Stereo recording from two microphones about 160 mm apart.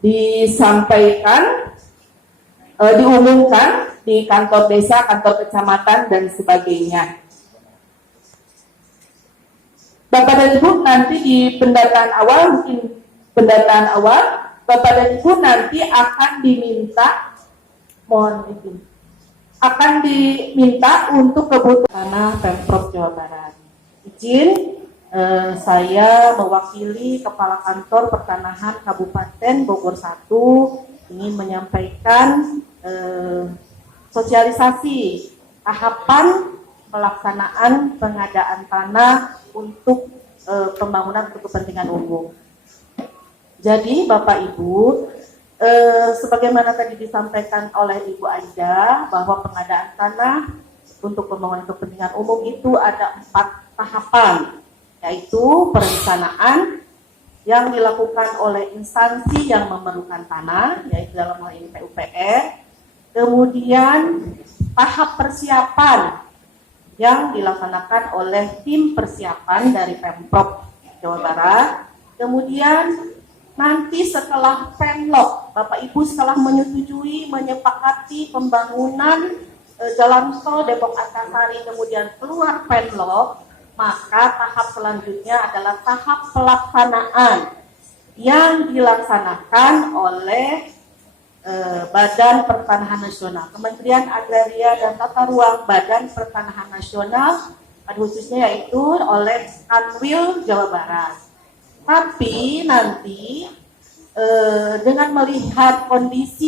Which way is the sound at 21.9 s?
45° right (ahead or behind).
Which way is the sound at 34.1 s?
45° right (ahead or behind).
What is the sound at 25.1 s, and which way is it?
A woman's voice, 45° right (ahead or behind).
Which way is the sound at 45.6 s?
40° right (ahead or behind).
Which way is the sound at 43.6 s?
40° right (ahead or behind).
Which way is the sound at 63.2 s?
40° right (ahead or behind).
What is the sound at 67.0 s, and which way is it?
A woman's voice, 45° right (ahead or behind).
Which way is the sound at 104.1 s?
45° right (ahead or behind).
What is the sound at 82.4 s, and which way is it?
A woman's voice, 45° right (ahead or behind).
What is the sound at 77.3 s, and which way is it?
A woman's voice, 40° right (ahead or behind).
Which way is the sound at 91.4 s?
45° right (ahead or behind).